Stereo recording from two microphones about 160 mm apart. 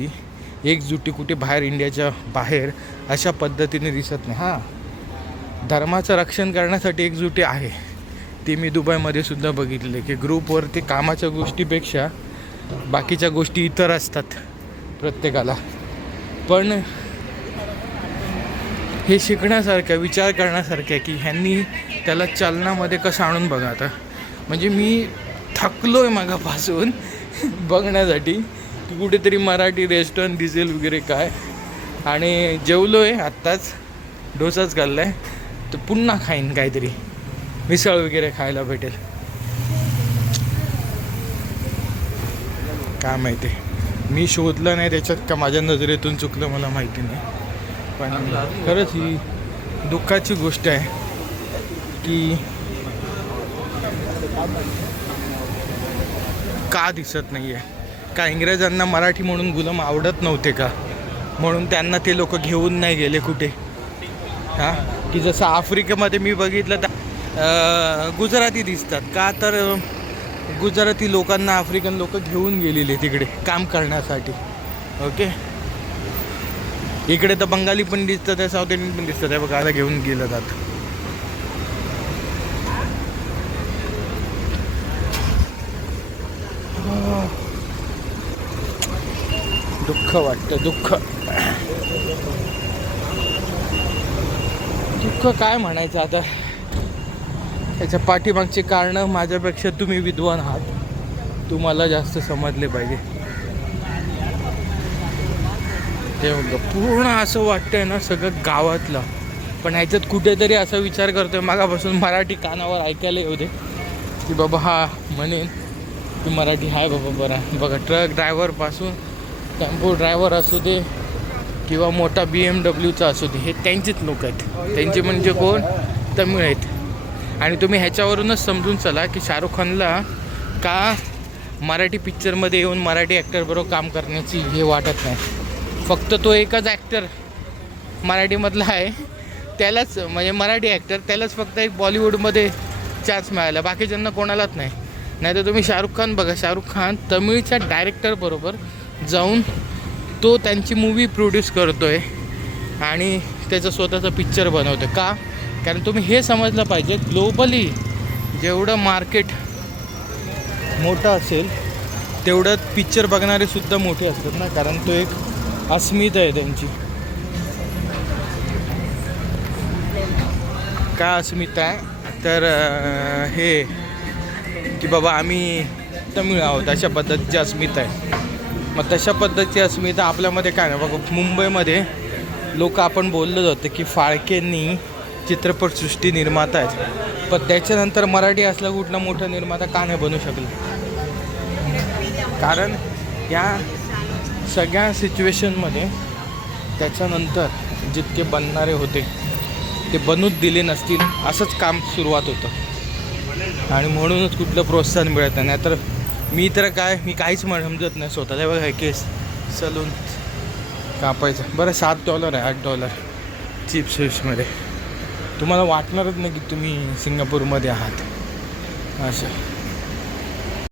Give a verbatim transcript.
एकजुटी कुठे बाहेर इंडियाच्या बाहेर अशा पद्धतीने दिसत नाही. हां, धर्माचं रक्षण करण्यासाठी एकजुटी आहे. ती मी दुबईमध्ये सुद्धा बघितले की ग्रुपवरती कामाच्या गोष्टीपेक्षा बाकीच्या गोष्टी इतर असतात प्रत्येकाला. पण हे शिकण्यासारखं, विचार करण्यासारखं आहे की ह्यांनी त्याला चालनामध्ये कसं आणून बघा. आता म्हणजे मी थकलो आहे मागापासून बघण्यासाठी की कुठेतरी मराठी रेस्टॉरंट दिसेल वगैरे काय. आणि जेवलो आहे आत्ताच, डोसाच खाल्ला आहे, तर पुन्हा खाईन काहीतरी मिसळ वगैरे खायला भेटेल काय माहिती. मी शोधलं नाही त्याच्यात का माझ्या नजरेतून चुकलं मला माहिती नाही. पण खरंच ही दुःखाची गोष्ट आहे की का दिसत नाही आहे. का इंग्रजांना मराठी म्हणून गुलाम आवडत नव्हते का, म्हणून त्यांना ते लोक घेऊन नाही गेले कुठे. हां, की जसं आफ्रिकेमध्ये मी बघितलं तर गुजराती दिसतात का, तर गुजराती लोकांना आफ्रिकन लोक घेऊन गेलेले तिकडे काम करण्यासाठी. ओके, इकडे तर बंगाली पण दिसतात आहे, साऊथ इंडियन पण दिसतात आहे बघा, आता घेऊन गेलं जातं. दुःख वाटतं, दुःख दुःख काय म्हणायचं आता. त्याच्या पाठीमागची कारणं माझ्यापेक्षा तुम्ही विद्वान आहात, तुम्हाला जास्त समजले पाहिजे. ते पूर्ण असं वाटतंय ना सगळं गावातलं. पण ह्याच्यात कुठेतरी असा विचार करतोय मागापासून मराठी कानावर ऐकायला येऊ दे की बाबा हा म्हणेन की मराठी आहे बाबा बरं. बघा, ट्रक ड्रायव्हरपासून टेम्पो ड्रायव्हर असू दे किंवा मोठा बी एम डब्ल्यूचा असू दे, हे त्यांचेच लोक आहेत. त्यांचे म्हणजे कोण, तमिळ आहेत. आणि तुम्ही ह्याच्यावरूनच समजून चला की शाहरुख खानला का मराठी पिक्चरमध्ये येऊन मराठी ॲक्टरबरोबर काम करण्याची हे वाटत नाही. फक्त तो एकच ॲक्टर मराठीमधला आहे, त्यालाच म्हणजे मराठी ॲक्टर त्यालाच फक्त एक बॉलिवूडमध्ये चान्स मिळाला, बाकीच्यांना कोणालाच नाही. नाही तर तुम्ही शाहरुख खान बघा, शाहरुख खान तमिळच्या डायरेक्टरबरोबर जाऊन तो त्यांची मूवी प्रोड्यूस करतो आहे आणि त्याचा स्वतःचा पिक्चर बनवतो. का, कारण तुम्ही हे समजलं पाहिजे ग्लोबली जेवढं मार्केट मोठं असेल तेवढं पिक्चर बघणारे सुद्धा मोठे असतात ना, कारण तो एक अस्मिता आहे त्यांची. काय अस्मिता आहे तर हे की बाबा आम्ही तमिळ आहोत अशा पद्धतीची अस्मिता आहे. मग तशा पद्धतीची अस्मिता आपल्यामध्ये काय ना बघा. मुंबईमध्ये लोक आपण बोललं जातं की फाळकेंनी चित्रपटसृष्टी निर्माता आहेत, पण त्याच्यानंतर मराठी असला कुठला मोठा निर्माता का नाही बनू शकला. कारण या सगळ्या सिच्युएशनमध्ये त्याच्यानंतर जितके बनणारे होते ते बनूच दिले नसतील असंच काम सुरुवात होतं आणि म्हणूनच कुठलं प्रोत्साहन मिळत नाही. तर मी तर काय मी काहीच समजत नाही स्वतःला. बघा केस सलून कापायचं बरं सात डॉलर आहे, आठ डॉलर चीप स्विप्समध्ये. तुम्हाला वाटणारच नाही की तुम्ही सिंगापूरमध्ये आहात असं.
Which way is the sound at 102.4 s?
10° left (ahead or behind).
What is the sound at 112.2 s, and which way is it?
Speech, 40° left (ahead or behind).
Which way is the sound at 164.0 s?
40° left (ahead or behind).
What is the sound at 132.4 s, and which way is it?
Speech, 15° left (ahead or behind).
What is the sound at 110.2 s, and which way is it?
Speech, 30° left (ahead or behind).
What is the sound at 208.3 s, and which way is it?
Speech, 5° left (ahead or behind).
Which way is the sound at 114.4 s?
20° left (ahead or behind).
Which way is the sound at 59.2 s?
40° left (ahead or behind).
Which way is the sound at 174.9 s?
20° left (ahead or behind).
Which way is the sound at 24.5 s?
25° left (ahead or behind).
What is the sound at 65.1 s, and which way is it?
Speech, 35° left (ahead or behind).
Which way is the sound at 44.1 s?
25° left (ahead or behind).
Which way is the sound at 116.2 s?
40° left (ahead or behind).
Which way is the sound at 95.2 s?
35° left (ahead or behind).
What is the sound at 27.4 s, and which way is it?
A man's voice, 25° left (ahead or behind).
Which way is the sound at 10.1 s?
20° left (ahead or behind).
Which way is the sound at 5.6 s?
30° left (ahead or behind).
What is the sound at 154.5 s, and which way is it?
Speech, 30° left (ahead or behind).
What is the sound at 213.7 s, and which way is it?
Speech, 10° left (ahead or behind).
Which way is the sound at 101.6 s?
30° left (ahead or behind).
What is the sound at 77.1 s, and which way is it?
Speech, 15° left (ahead or behind).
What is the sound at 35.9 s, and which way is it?
A man's voice, 30° left (ahead or behind).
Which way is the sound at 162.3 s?
20° left (ahead or behind).